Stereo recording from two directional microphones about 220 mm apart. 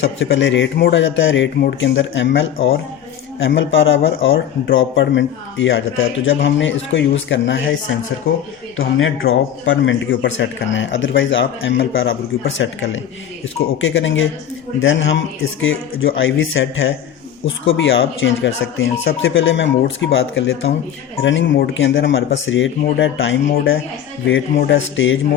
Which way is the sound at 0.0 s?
60° left (ahead or behind).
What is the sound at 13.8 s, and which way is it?
Speech, 60° left (ahead or behind).